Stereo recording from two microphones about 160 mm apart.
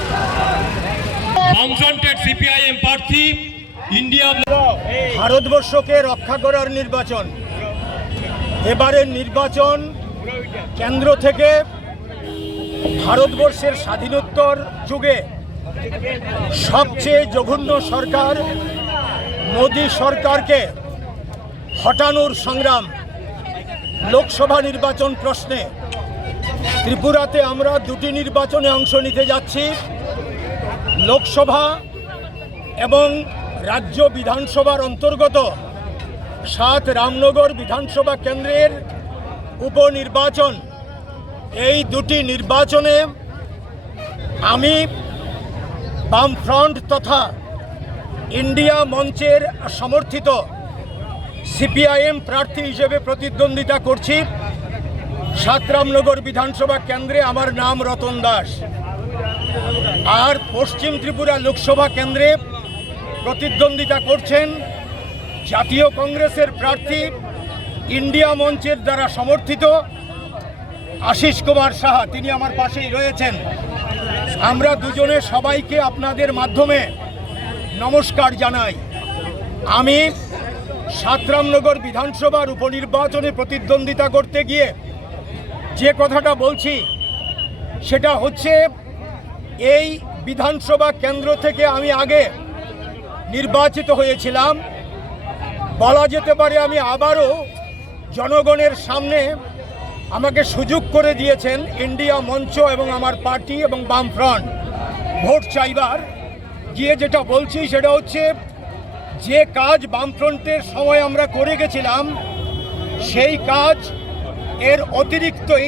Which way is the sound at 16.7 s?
5° right (ahead or behind).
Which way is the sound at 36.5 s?
10° right (ahead or behind).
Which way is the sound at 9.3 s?
15° right (ahead or behind).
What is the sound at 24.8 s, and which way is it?
A man's voice, 40° right (ahead or behind).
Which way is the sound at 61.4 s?
40° right (ahead or behind).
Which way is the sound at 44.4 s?
5° right (ahead or behind).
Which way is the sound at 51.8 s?
35° right (ahead or behind).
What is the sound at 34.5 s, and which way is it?
Speech, 10° right (ahead or behind).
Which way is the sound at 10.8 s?
10° right (ahead or behind).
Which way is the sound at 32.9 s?
10° right (ahead or behind).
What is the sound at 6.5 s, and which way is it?
A man's voice, 40° right (ahead or behind).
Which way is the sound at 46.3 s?
10° right (ahead or behind).